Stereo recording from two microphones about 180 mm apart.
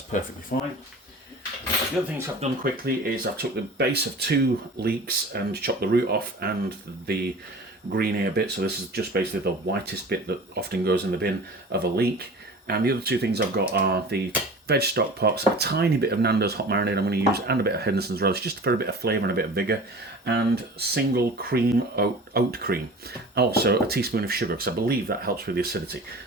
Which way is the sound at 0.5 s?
55° left (ahead or behind).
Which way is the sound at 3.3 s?
60° right (ahead or behind).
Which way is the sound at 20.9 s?
60° right (ahead or behind).